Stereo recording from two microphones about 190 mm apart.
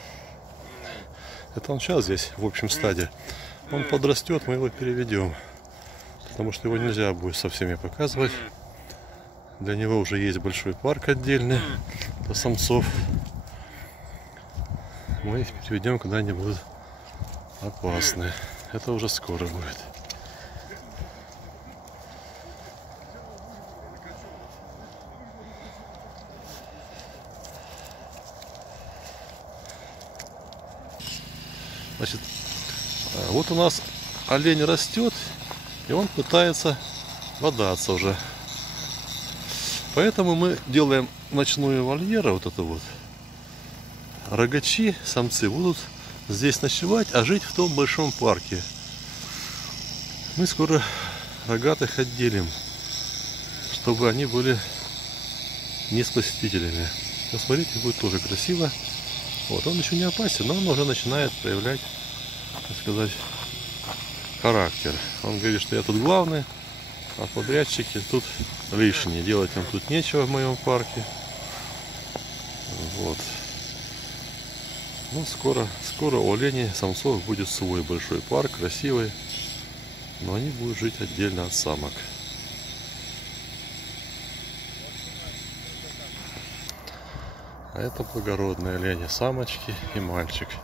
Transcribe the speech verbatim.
Это он сейчас здесь, в общем стадии. Он подрастет, мы его переведем. Потому что его нельзя будет со всеми показывать. Для него уже есть большой парк отдельный для самцов. Мы их переведем, когда они будут опасны. Это уже скоро будет. Значит, вот у нас олень растет, и он пытается бодаться уже. Поэтому мы делаем ночную вольеру, вот это вот. Рогачи, самцы будут здесь ночевать, а жить в том большом парке. Мы скоро рогатых отделим, чтобы они были не с посетителями. Посмотрите, будет тоже красиво. Вот, он еще не опасен, но он уже начинает проявлять, так сказать, характер. Он говорит, что я тут главный, а подрядчики тут лишние. Делать им тут нечего в моем парке. Вот. Ну, скоро, скоро у оленей, самцов будет свой большой парк, красивый. Но они будут жить отдельно от самок. А это благородные олени, самочки и мальчик.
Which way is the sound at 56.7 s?
60° left (ahead or behind).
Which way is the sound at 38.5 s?
70° left (ahead or behind).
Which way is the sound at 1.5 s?
Centre (ahead or behind).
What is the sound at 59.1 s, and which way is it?
Cricket, 45° left (ahead or behind).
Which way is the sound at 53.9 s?
5° right (ahead or behind).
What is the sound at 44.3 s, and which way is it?
Speech, 5° left (ahead or behind).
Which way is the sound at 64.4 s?
Centre (ahead or behind).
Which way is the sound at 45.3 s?
Centre (ahead or behind).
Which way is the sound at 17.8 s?
Centre (ahead or behind).